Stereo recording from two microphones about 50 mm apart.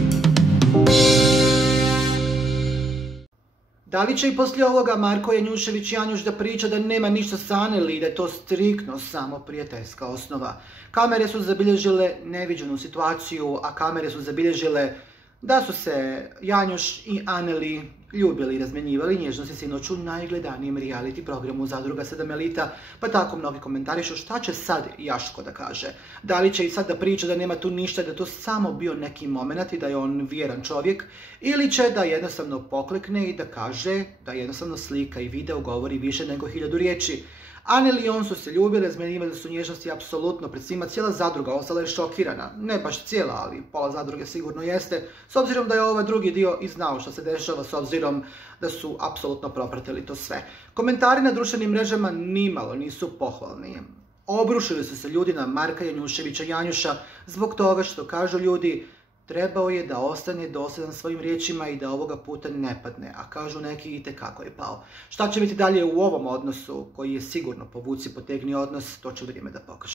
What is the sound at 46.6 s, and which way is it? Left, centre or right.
Speech, right.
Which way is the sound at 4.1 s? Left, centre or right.
Right.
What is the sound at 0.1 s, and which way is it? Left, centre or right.
Music, centre.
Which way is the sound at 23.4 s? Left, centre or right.
Right.